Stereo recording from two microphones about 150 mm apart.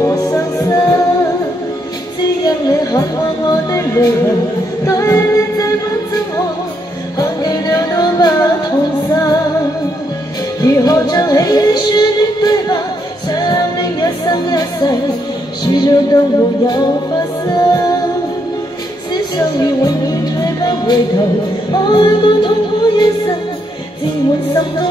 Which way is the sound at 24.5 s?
30° left (ahead or behind).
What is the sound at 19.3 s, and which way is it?
Music, 25° left (ahead or behind).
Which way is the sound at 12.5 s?
25° left (ahead or behind).